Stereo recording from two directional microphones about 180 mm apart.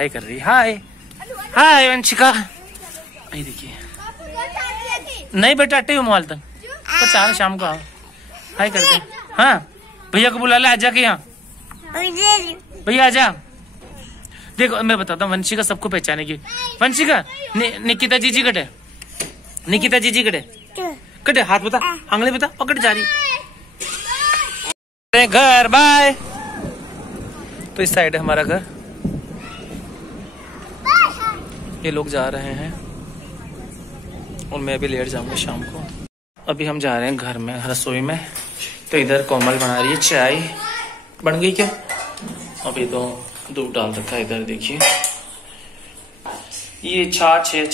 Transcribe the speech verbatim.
हाय कर रही। हाय हाय वंशिका। ये देखिए नहीं बेटा अट्टे मोबाइल तक पचास शाम को आओ। हाय कर दे। हाँ भैया को बुला ले आजा के यहाँ। भैया आजा। देखो मैं बताता हूँ वंशिका सबको पहचानेगी। वंशिका नि, निकिता जीजी कटे निकिता जीजी कटे कटे हाथ बता आंगली बता पकड़ जा रही घर बाय। तो इस साइड है हमारा घर। ये लोग जा रहे हैं और मैं अभी लेट जाऊंगा शाम को। अभी हम जा रहे हैं घर में रसोई में। तो इधर कोमल बना रही है चाय। बन गई क्या? अभी तो दूध डाल रखा है इधर देखिए। ये छाछ है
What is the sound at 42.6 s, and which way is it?
Speech, centre (ahead or behind).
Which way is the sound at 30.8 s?
20° right (ahead or behind).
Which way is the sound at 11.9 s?
15° right (ahead or behind).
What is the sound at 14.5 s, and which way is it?
Speech, centre (ahead or behind).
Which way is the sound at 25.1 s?
Centre (ahead or behind).